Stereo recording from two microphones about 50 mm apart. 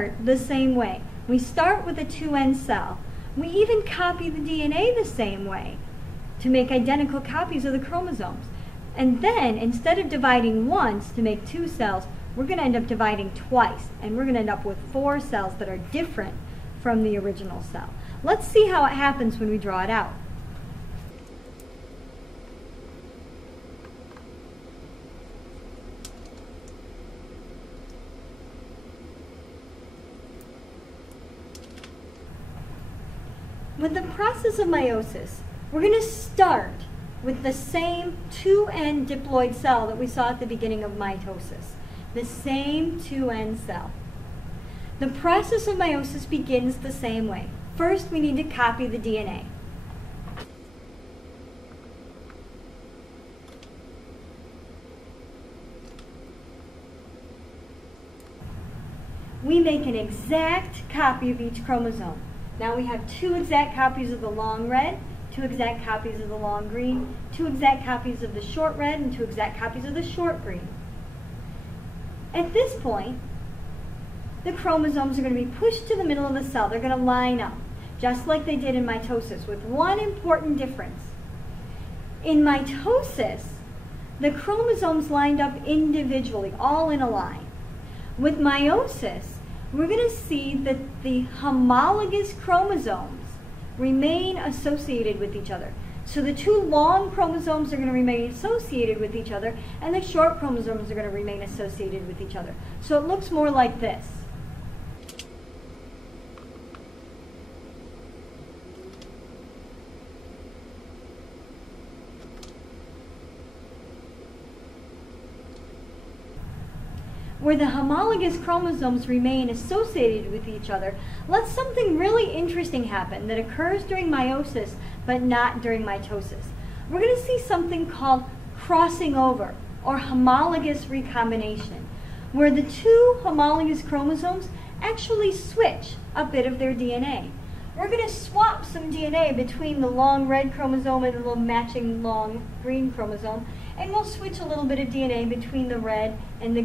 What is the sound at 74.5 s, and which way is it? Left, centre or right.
A woman's voice, left.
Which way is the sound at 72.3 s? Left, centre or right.
Left.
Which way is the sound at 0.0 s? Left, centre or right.
Centre.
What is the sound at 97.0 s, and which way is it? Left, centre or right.
A woman's voice, centre.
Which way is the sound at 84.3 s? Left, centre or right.
Centre.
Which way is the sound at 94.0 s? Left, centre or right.
Centre.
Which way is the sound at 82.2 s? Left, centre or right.
Centre.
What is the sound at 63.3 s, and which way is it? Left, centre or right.
A woman's voice, left.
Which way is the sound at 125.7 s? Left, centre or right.
Centre.